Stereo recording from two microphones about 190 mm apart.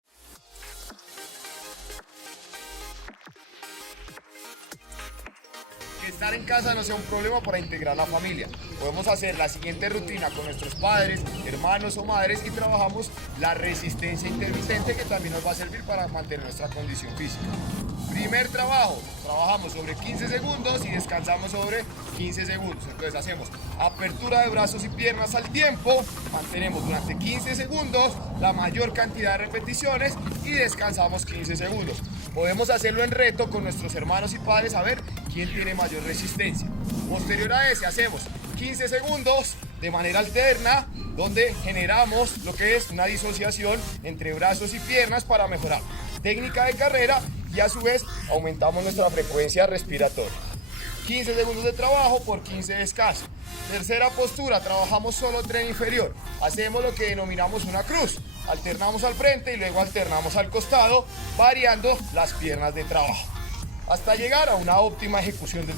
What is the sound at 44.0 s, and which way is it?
Speech, 55° right (ahead or behind).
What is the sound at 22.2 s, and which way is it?
Speech, 60° right (ahead or behind).